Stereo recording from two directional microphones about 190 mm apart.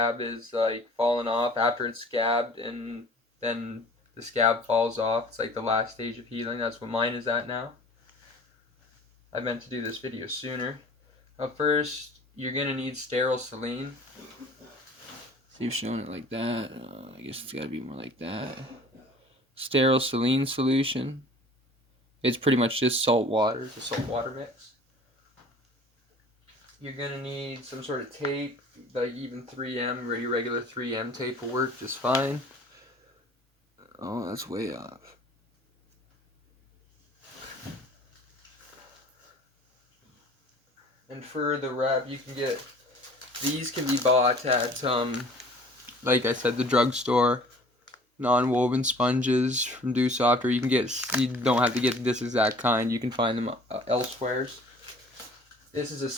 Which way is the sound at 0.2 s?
35° right (ahead or behind).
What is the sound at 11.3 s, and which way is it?
Speech, 35° right (ahead or behind).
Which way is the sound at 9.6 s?
20° left (ahead or behind).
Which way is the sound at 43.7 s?
35° right (ahead or behind).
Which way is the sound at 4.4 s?
35° right (ahead or behind).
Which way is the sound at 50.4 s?
10° right (ahead or behind).